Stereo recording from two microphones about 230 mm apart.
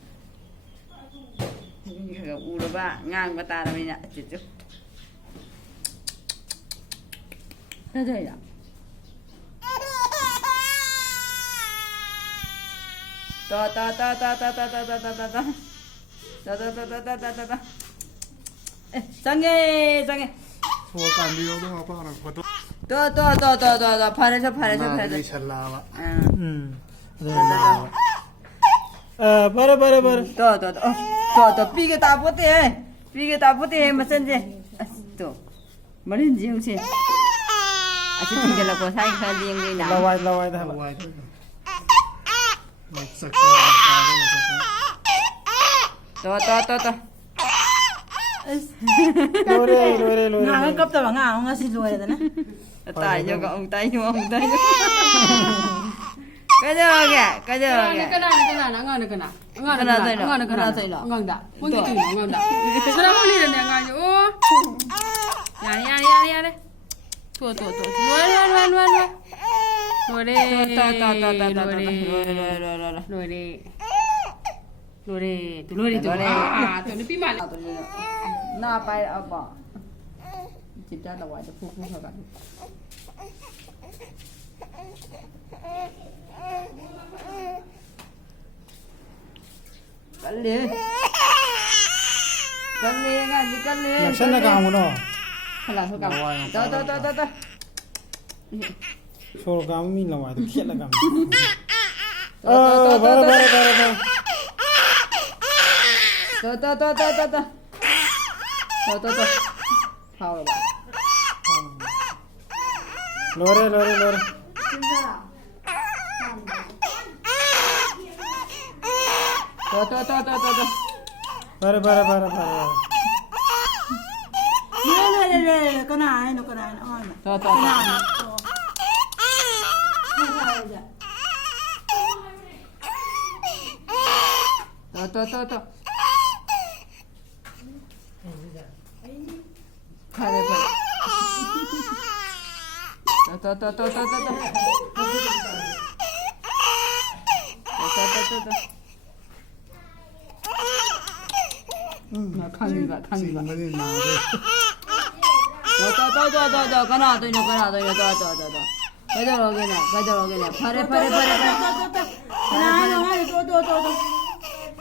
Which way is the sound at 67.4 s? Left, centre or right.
Left.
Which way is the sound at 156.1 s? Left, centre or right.
Centre.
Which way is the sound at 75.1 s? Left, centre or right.
Centre.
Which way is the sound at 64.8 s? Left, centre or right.
Centre.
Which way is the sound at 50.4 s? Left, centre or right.
Centre.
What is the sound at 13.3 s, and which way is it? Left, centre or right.
Speech, centre.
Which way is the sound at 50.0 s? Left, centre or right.
Centre.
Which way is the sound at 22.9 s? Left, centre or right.
Centre.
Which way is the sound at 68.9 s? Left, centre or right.
Centre.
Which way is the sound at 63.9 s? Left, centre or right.
Left.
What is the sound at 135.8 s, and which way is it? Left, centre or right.
Baby cry, centre.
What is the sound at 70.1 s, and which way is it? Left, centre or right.
Cat, left.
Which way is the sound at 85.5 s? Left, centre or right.
Centre.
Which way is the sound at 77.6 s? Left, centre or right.
Centre.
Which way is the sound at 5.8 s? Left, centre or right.
Centre.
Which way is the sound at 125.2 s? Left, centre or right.
Left.